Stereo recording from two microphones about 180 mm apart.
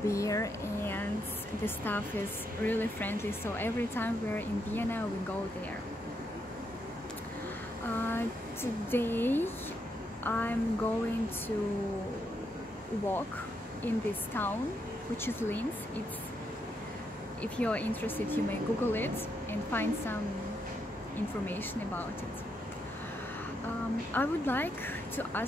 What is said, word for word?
beer, and the staff is really friendly, so every time we're in Vienna we go there. Uh, today I'm going to walk in this town, which is Linz. It's, if you're interested, you may Google it and find some information about it. Um, I would like to ask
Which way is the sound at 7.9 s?
10° left (ahead or behind).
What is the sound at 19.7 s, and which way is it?
Speech, 10° left (ahead or behind).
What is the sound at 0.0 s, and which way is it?
Speech, 15° left (ahead or behind).